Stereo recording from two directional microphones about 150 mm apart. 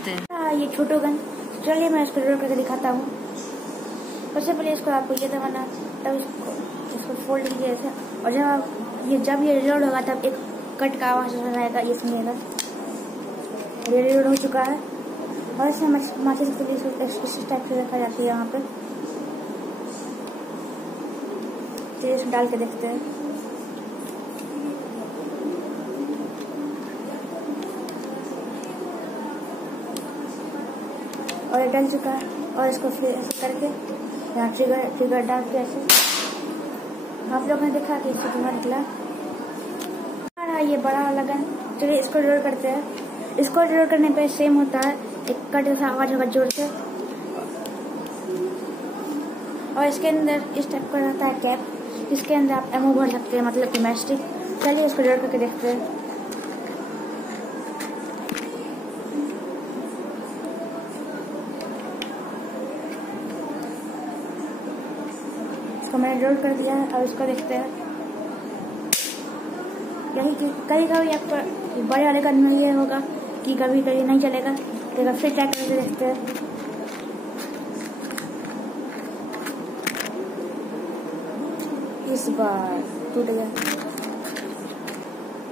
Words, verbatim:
ये छोटो गन, चलिए मैं इसको रोल करके दिखाता हूँ। सबसे पहले इसको आपको ये दबाना, तब इसको इसको फोल्ड कीजिए ऐसे, और जब आप ये जब ये रिलोड होगा तब एक कट का आवाज आएगा, ये सुनिएगा। ये रिलोड हो चुका है और इसे माचिस के लिए इस टाइप से रखा जाती है यहाँ पे। चलिए इसमें डाल के देखते हैं। और ये डल चुका है, और इसको फिर ऐसे करके यहाँ ट्रिगर ट्रिगर डाल के ऐसे आप लोगों ने देखा कि इससे धुआं निकला। ये बड़ा लगन, चलिए इसको रोल करते हैं। इसको रोल करने पे सेम होता है, एक कट जैसा आवाज होगा जोर से, और इसके अंदर इस टाइप का रहता है कैप, इसके अंदर आप एमओ भर सकते हैं, मतलब कि मैस्टिक। चलिए इसको रोल करके देखते हैं। इसको मैंने रोल कर दिया है, अब इसको देखते हैं। यही कि कभी कभी आपको बड़े वाले गन में ये होगा कि कभी कभी नहीं चलेगा, तो फिर ट्राई करके देखते हैं। इस बार टूट गया।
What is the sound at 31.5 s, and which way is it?
A woman's voice, 20° right (ahead or behind).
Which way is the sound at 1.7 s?
15° right (ahead or behind).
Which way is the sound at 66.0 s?
20° right (ahead or behind).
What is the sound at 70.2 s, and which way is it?
A woman's voice, 15° right (ahead or behind).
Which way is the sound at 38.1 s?
10° right (ahead or behind).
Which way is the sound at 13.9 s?
15° right (ahead or behind).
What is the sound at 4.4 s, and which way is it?
A woman's voice, 10° right (ahead or behind).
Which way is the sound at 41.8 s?
15° right (ahead or behind).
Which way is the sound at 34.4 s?
20° right (ahead or behind).